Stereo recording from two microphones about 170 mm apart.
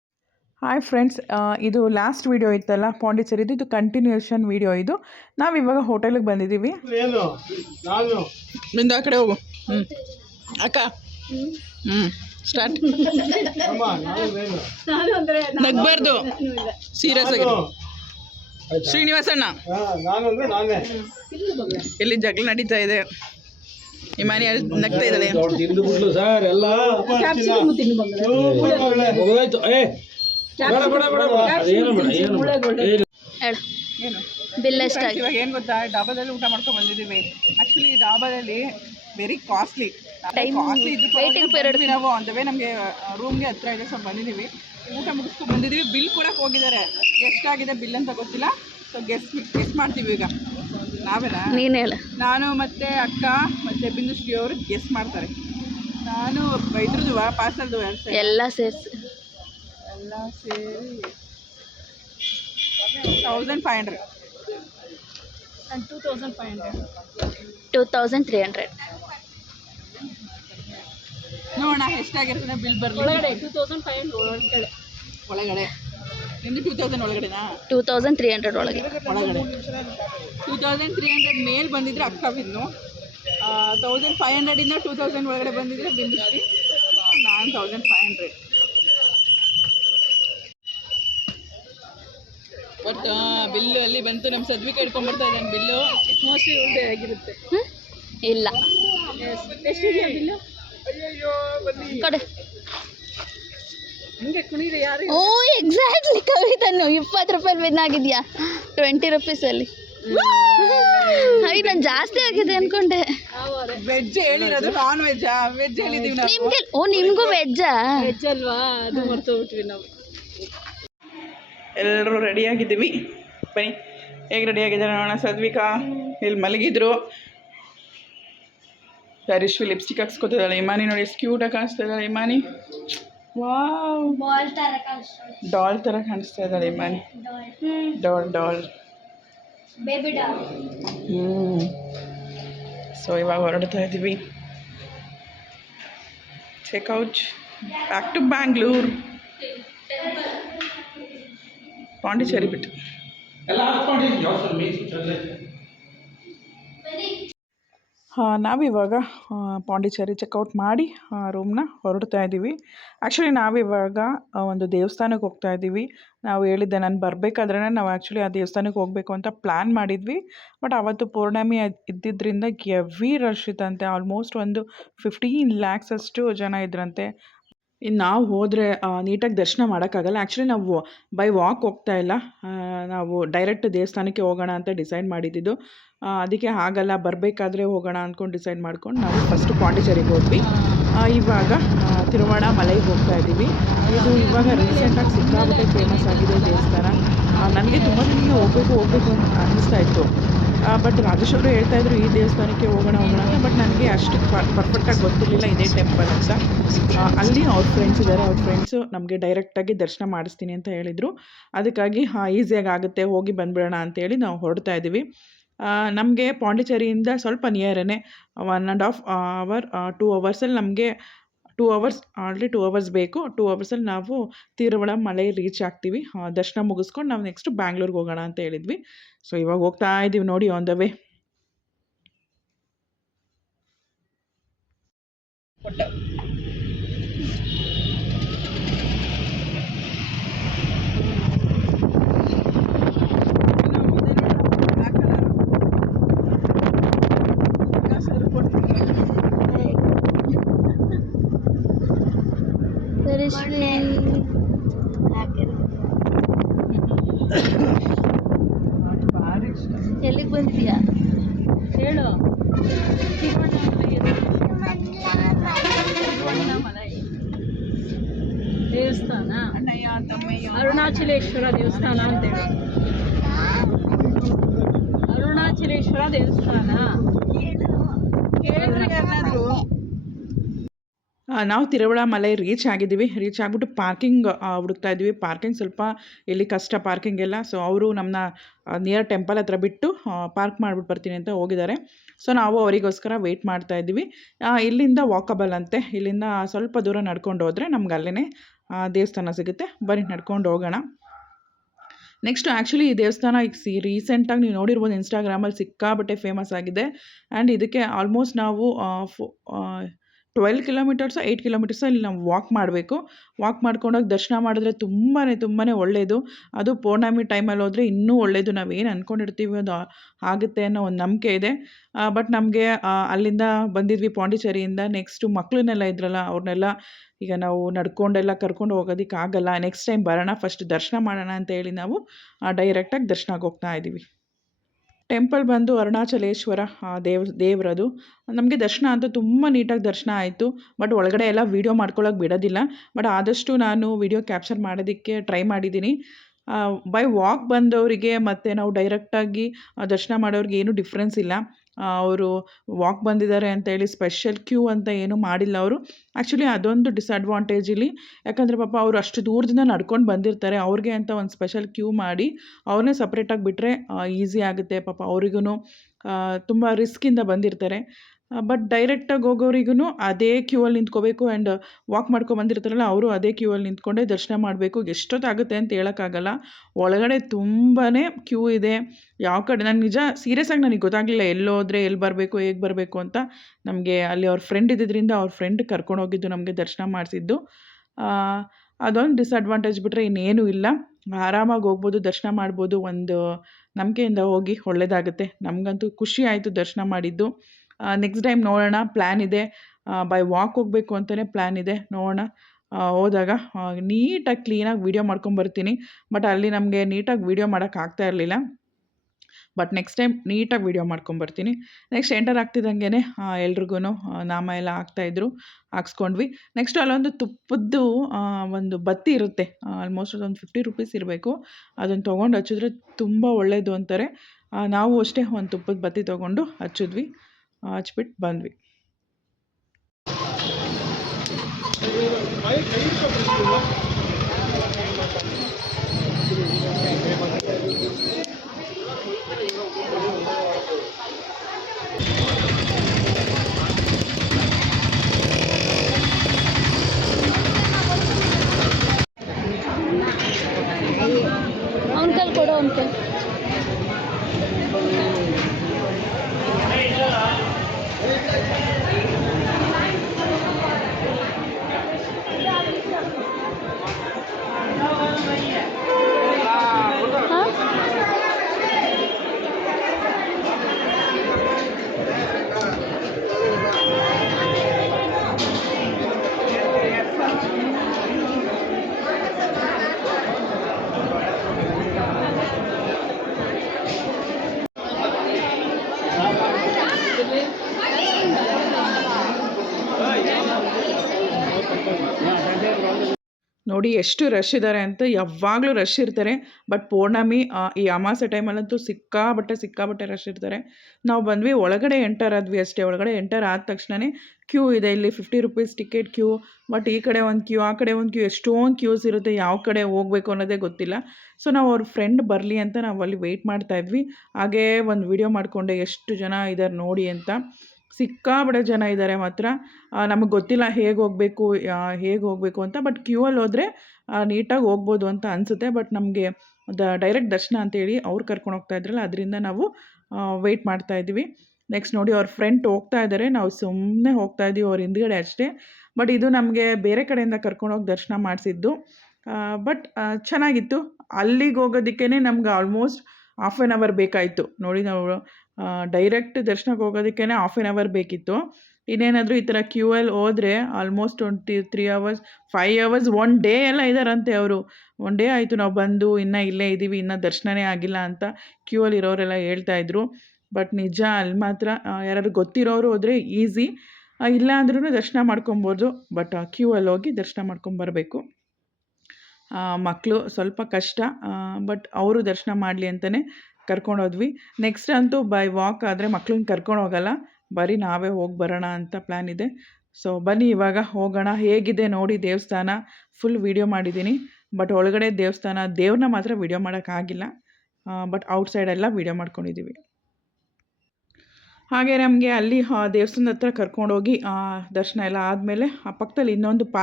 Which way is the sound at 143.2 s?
10° right (ahead or behind).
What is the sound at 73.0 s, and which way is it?
Speech, 20° left (ahead or behind).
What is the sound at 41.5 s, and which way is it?
Speech, 5° left (ahead or behind).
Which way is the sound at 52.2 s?
15° right (ahead or behind).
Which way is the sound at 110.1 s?
25° left (ahead or behind).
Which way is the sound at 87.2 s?
10° right (ahead or behind).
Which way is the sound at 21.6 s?
5° right (ahead or behind).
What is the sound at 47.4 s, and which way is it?
A man's voice, 20° right (ahead or behind).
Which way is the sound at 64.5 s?
55° left (ahead or behind).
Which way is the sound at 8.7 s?
35° right (ahead or behind).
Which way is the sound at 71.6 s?
25° right (ahead or behind).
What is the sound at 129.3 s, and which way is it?
Speech, 10° right (ahead or behind).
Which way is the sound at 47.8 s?
20° right (ahead or behind).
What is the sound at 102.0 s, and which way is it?
Speech, 10° right (ahead or behind).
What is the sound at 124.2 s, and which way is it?
Speech, 5° right (ahead or behind).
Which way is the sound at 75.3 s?
25° right (ahead or behind).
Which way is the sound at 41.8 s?
20° right (ahead or behind).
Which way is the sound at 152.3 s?
5° right (ahead or behind).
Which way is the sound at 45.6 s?
55° right (ahead or behind).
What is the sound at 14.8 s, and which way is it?
Speech, 30° right (ahead or behind).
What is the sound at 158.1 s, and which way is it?
Speech, 5° left (ahead or behind).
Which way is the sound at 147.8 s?
5° right (ahead or behind).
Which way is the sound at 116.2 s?
5° right (ahead or behind).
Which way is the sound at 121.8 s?
10° right (ahead or behind).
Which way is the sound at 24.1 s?
25° right (ahead or behind).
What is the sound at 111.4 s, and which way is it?
Speech, 5° right (ahead or behind).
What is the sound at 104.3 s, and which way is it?
A woman's voice, 20° right (ahead or behind).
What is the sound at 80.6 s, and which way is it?
Speech, 30° right (ahead or behind).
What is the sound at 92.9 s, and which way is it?
Speech, 45° right (ahead or behind).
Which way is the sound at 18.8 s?
20° right (ahead or behind).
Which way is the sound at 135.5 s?
5° right (ahead or behind).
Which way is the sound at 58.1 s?
5° right (ahead or behind).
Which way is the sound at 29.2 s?
45° right (ahead or behind).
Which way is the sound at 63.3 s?
15° right (ahead or behind).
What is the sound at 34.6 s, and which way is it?
Speech, centre (ahead or behind).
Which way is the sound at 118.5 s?
40° left (ahead or behind).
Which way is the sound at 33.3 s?
5° left (ahead or behind).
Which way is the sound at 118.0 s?
15° left (ahead or behind).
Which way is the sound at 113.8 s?
25° right (ahead or behind).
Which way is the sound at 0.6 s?
10° left (ahead or behind).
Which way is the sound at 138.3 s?
5° right (ahead or behind).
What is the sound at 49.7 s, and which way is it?
Speech, 20° right (ahead or behind).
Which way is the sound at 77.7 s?
5° right (ahead or behind).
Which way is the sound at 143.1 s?
10° right (ahead or behind).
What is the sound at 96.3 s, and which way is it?
Speech, 70° right (ahead or behind).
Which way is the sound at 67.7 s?
5° left (ahead or behind).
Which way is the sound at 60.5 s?
Centre (ahead or behind).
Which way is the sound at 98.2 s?
Centre (ahead or behind).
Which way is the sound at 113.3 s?
15° left (ahead or behind).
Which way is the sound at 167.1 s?
5° right (ahead or behind).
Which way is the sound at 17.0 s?
30° right (ahead or behind).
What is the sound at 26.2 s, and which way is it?
A man's voice, 35° right (ahead or behind).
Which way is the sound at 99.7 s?
85° right.